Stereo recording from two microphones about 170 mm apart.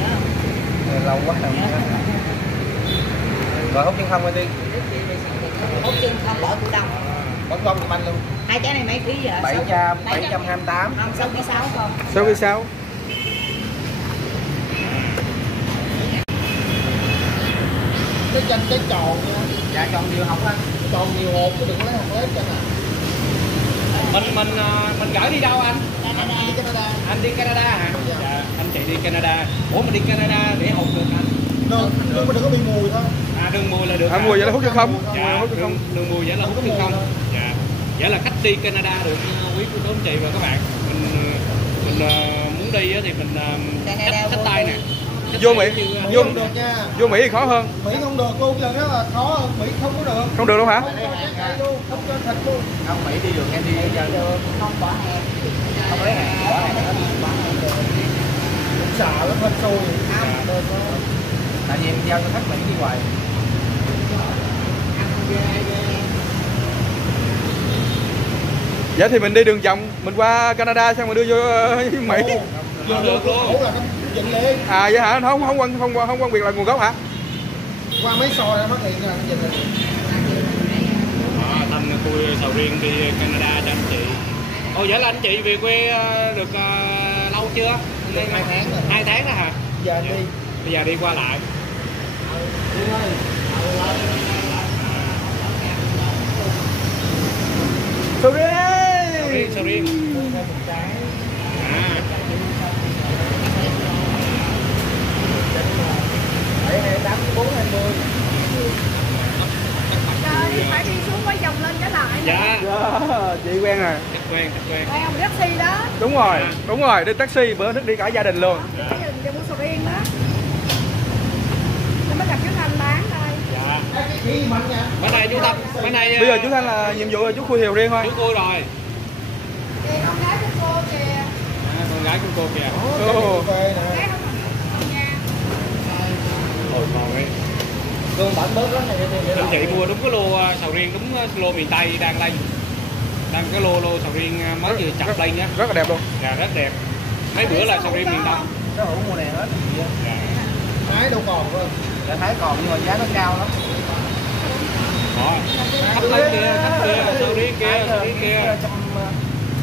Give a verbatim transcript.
Lâu quá rồi. Rồi hút chân không anh Tiên? Hút chân không bỏ củ đông. Bỏ củ đông giùm anh luôn. Hai trái này mấy ký vậy? bảy trăm, bảy trăm hai mươi tám. Không, sáu ký sáu không? sáu ký sáu. Cái chanh cái tròn nha. Dạ tròn nhiều hột anh. Tròn nhiều hột chứ đừng có lấy hột lép chanh à. Mình mình mình gửi đi đâu anh? Canada. Đi Canada. Anh đi Canada hả? Dạ. Dạ. Anh chị đi Canada. Ủa mình đi Canada để hột được anh? Được, nhưng mà đừng có bị mùi thôi. À đừng mùi là được. À mùi vậy là hút chân không? Dạ, hút chân không. Đừng mùi vậy là hút chân không. Dạ. Vậy là khách đi Canada được quý cô chú anh chị và các bạn. Mình mình muốn đi thì mình khách tay nè. Vô Mỹ, vô được nha. Vô Mỹ thì khó hơn. Mỹ không được luôn, giờ đó là khó hơn. Mỹ không có được. Không được đâu hả? Không cho luôn, không cho thịt luôn. Không, Mỹ đi được, em đi giờ được. Không bỏ hàng. Không lấy hàng, bỏ hàng. Bỏ hàng được. Cũng sợ lắm, hết xui. Tại vì em giao cho khách Mỹ đi hoài. Dạ thì mình đi đường vòng, mình qua Canada xong rồi đưa vô Mỹ. Vô được luôn. À vậy hả? Không không quan không không quan biệt là nguồn gốc hả? Qua mấy xò ra phát hiện là cái gì rồi. À, Thanh tôi sầu riêng đi Canada cho anh chị. Ồ vậy là anh chị về quê được uh, lâu chưa? Được hai tháng rồi. Hai tháng đó hả? Giờ anh đi. Bây giờ đi qua lại. Sầu riêng. Sầu riêng, sầu riêng. À. tám bốn hai mươi. Trời, phải đi xuống quay vòng lên trở lại. Dạ. Dạ. Chị quen rồi. Chắc quen, chắc quen. Quen không? Taxi đó. Đúng rồi, à. Đúng rồi, đi taxi bữa thức đi cả gia đình luôn. Dạ. Cái gia đình mua sầu riêng đó. Nó mới gặp chú Thanh bán đây. Dạ. Bữa này chú Thanh, bữa này bây giờ chú Thanh là nhiệm vụ là chú khui thiều riêng thôi. Chú khui rồi. Kìa con gái của cô kìa. À, con gái của cô kìa. Ồ. Ôi ngon ấy. Cương bản bớt lắm này. Anh chị mua đúng cái lô sầu riêng, đúng lô miền Tây đang lên. Đang cái lô lô sầu riêng mới vừa chặt lên nhá. Rất là đẹp luôn. Dạ rất đẹp. Mấy bữa là sầu riêng miền Đông. Cái hũ mùa này hết. Dạ. Thái đâu còn thôi. Dạ Thái còn nhưng mà giá nó cao lắm. Đó. Khách lên kìa, khách kìa, sầu riêng kìa, sầu riêng kìa.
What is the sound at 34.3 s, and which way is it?
Speech, 5° left (ahead or behind).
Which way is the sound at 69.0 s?
Centre (ahead or behind).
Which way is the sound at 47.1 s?
5° left (ahead or behind).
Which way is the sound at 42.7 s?
65° left (ahead or behind).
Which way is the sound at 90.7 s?
50° left (ahead or behind).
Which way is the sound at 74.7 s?
Centre (ahead or behind).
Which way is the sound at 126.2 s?
10° left (ahead or behind).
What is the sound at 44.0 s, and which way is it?
Speech, 60° left (ahead or behind).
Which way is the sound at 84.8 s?
55° left (ahead or behind).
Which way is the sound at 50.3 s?
10° left (ahead or behind).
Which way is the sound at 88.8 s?
55° left (ahead or behind).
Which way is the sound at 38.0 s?
65° left (ahead or behind).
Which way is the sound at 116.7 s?
5° left (ahead or behind).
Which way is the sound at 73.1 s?
55° left (ahead or behind).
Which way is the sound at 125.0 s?
50° left (ahead or behind).